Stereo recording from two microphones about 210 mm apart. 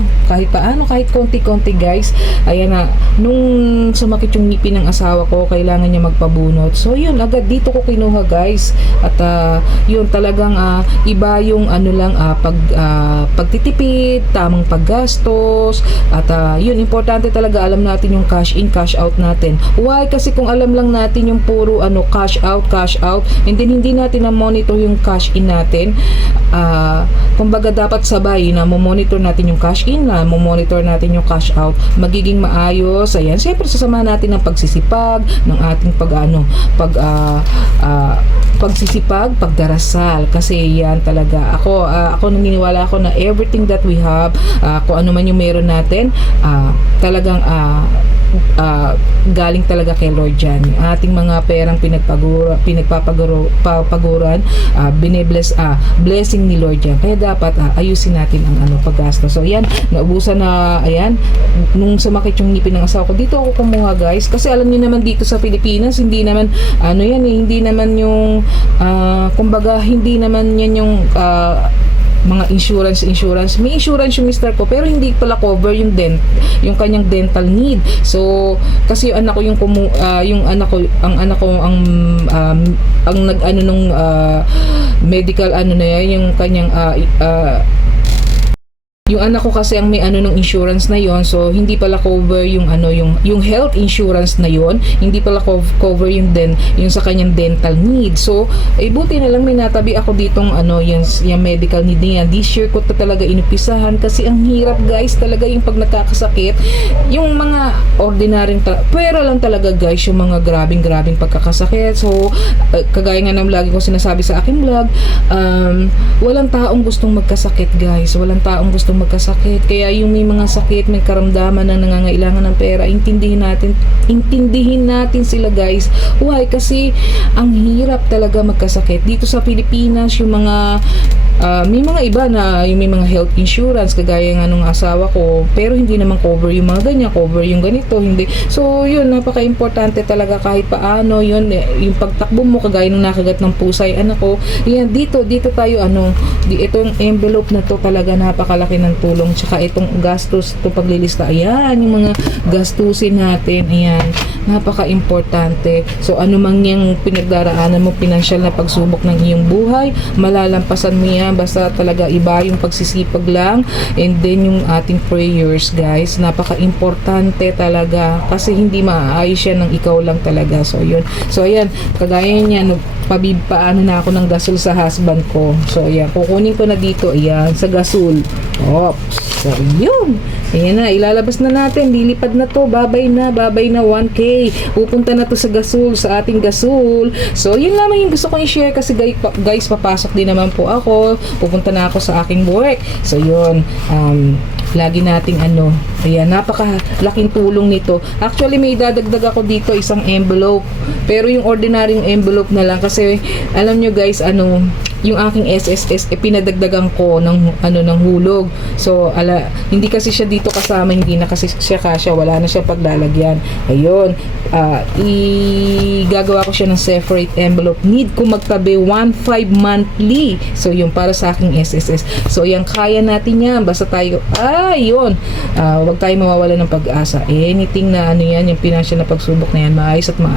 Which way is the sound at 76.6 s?
30° left (ahead or behind).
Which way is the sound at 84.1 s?
25° left (ahead or behind).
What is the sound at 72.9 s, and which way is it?
Speech, 35° left (ahead or behind).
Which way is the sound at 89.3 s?
25° left (ahead or behind).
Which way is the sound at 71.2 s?
35° left (ahead or behind).